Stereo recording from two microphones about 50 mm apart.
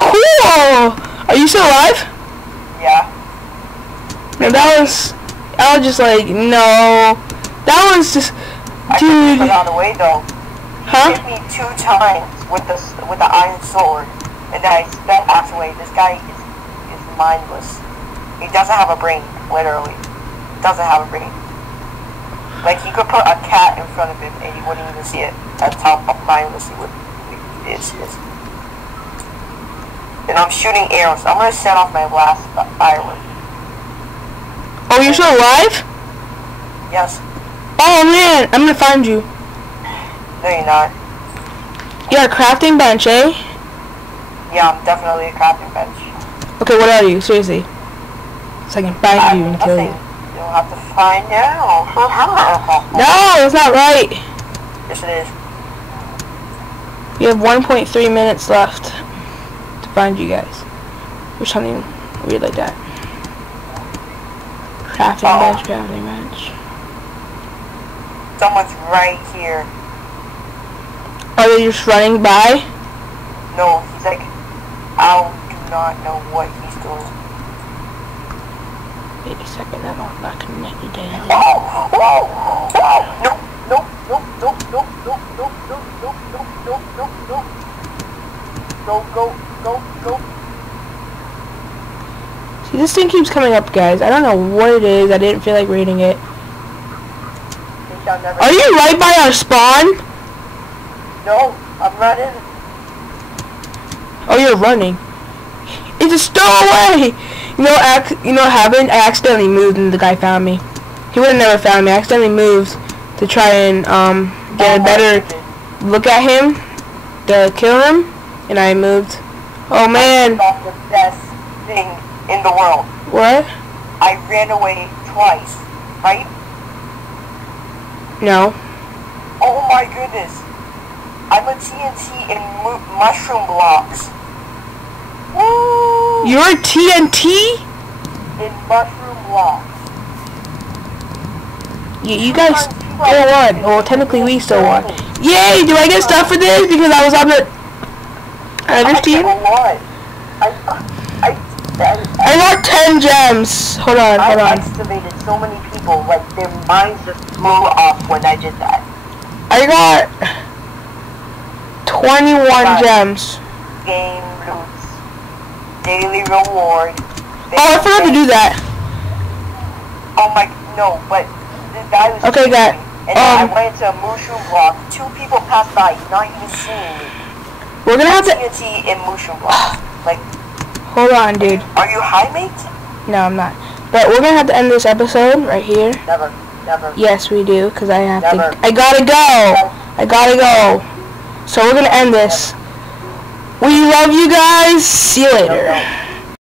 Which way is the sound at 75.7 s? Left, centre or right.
Right.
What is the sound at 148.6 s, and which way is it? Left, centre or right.
A man's voice, centre.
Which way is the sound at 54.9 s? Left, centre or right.
Right.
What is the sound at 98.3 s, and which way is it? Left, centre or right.
Speech, centre.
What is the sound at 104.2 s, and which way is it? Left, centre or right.
Speech, centre.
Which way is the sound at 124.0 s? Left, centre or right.
Right.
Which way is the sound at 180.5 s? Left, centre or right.
Centre.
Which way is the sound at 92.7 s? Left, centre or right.
Centre.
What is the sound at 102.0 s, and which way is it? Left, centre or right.
Speech, right.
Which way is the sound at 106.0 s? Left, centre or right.
Centre.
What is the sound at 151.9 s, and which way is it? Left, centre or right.
Dog, centre.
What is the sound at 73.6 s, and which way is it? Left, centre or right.
Speech, right.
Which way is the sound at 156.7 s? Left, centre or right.
Right.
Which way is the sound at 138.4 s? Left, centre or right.
Right.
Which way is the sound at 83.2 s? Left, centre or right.
Right.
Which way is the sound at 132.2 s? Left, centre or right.
Right.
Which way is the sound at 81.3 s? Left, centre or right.
Right.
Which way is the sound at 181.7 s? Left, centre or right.
Right.